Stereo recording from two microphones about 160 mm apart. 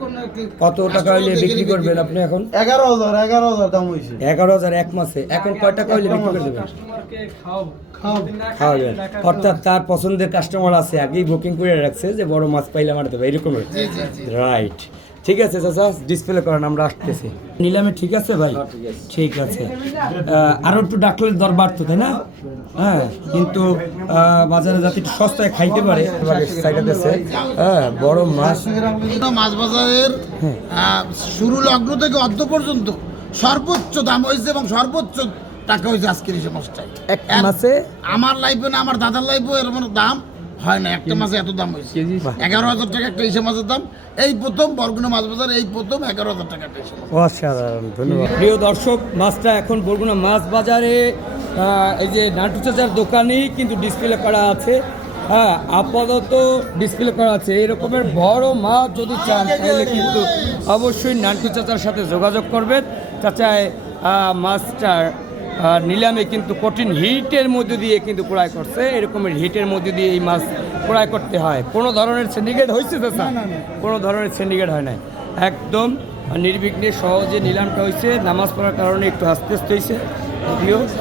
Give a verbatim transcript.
কত টাকা হইলে বিক্রি করবেন আপনি এখন? এগারো হাজার এগারো হাজার দাম হয়েছে। এগারো হাজার এক মাসে। এখন কয় টাকা হইলে বিক্রি করে দেবেন? খাওয়াবেন। অর্থাৎ তার পছন্দের কাস্টমার আছে, আগেই বুকিং করে রাখছে যে বড় মাছ পাইলে মারতে হবে, এরকম। রাইট, ঠিক আছে চাচা, ডিসপ্লে করেন, আমরা আসতেছি। নিলামে ঠিক আছে ভাই? ঠিক আছে। আরও একটু ডাকলে দর বাড়তো, তাই না? হ্যাঁ, কিন্তু বাজারে যাতে একটু সস্তায় খাইতে পারে। হ্যাঁ, বড় মাছ। মাছ বাজারের শুরু লগ্ন থেকে অর্ধ পর্যন্ত সর্বোচ্চ দাম হয়েছে এবং সর্বোচ্চ টাকা হয়েছে আজকের এই মাছটাই। এক মাসে আমার লাইফে না, আমার দাদার লাইফে এরকম দাম হয় না। একটা মাছে এত দাম হয়েছে। এগারো হাজার টাকা একটা ইলিশ মাছের দাম, এই প্রথম বরগুনা মাছ বাজার, এই প্রথম এগারো হাজার টাকা একটা ইলিশ মাছ। অসাধারণ, ধন্যবাদ। প্রিয় দর্শক, মাছটা এখন বরগুনা মাছ বাজারে এই যে নাটু চাচার দোকানেই কিন্তু ডিসপ্লে করা আছে। হ্যাঁ, আপাতত ডিসপ্লে করা আছে। এরকমের বড় মাছ যদি চান তাহলে কিন্তু অবশ্যই নাটু চাচার সাথে যোগাযোগ করবেন। চাচায় মাছটার নিলামে কিন্তু কঠিন হিটের মধ্যে দিয়ে কিন্তু ক্রয় করছে। এরকমের হিটের মধ্যে দিয়ে এই মাছ ক্রয় করতে হয়। কোনো ধরনের সিন্ডিকেট হয়েছে তো স্যার? কোনো ধরনের সিন্ডিকেট হয় না, একদম নির্বিঘ্নে সহজে নিলামটা হয়েছে। নামাজ পড়ার কারণে একটু আস্তে আস্তে হয়েছে।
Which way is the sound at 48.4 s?
45° left (ahead or behind).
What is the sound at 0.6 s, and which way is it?
A man's voice, 60° left (ahead or behind).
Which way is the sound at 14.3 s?
45° left (ahead or behind).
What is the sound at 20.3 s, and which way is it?
Speech, 40° left (ahead or behind).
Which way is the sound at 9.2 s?
45° left (ahead or behind).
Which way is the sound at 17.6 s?
40° left (ahead or behind).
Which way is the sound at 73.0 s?
10° left (ahead or behind).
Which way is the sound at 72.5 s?
25° left (ahead or behind).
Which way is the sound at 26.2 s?
15° left (ahead or behind).